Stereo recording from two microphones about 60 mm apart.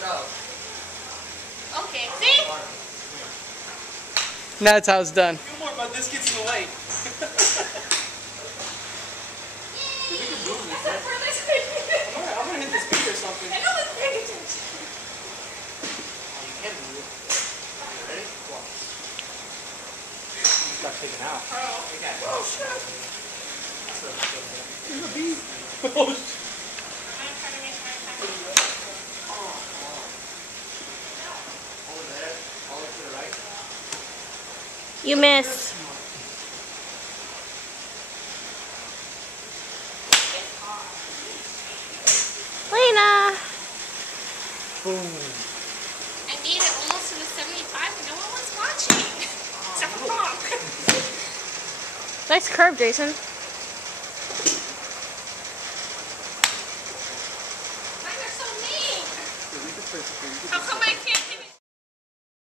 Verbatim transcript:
Okay, see? Now that's how it's done. Feel more, but this gets in the way. We can move this. I'm gonna, I'm gonna hit this beat or something. I know it's big attention. Oh, you can move it. You ready? Watch. You got taken out. Oh, okay. Oh, shit. There's a beat. Oh, shit. You miss. Lena. Boom. I made it almost to the seventy-five and no one was watching. Except for Bob. Nice curve, Jason. Mine are so mean. How come I can't?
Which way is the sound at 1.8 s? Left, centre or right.
Centre.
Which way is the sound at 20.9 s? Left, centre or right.
Right.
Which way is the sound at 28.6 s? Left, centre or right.
Centre.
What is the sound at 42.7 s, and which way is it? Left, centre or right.
Cat, centre.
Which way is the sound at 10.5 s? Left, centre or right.
Right.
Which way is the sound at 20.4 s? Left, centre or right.
Right.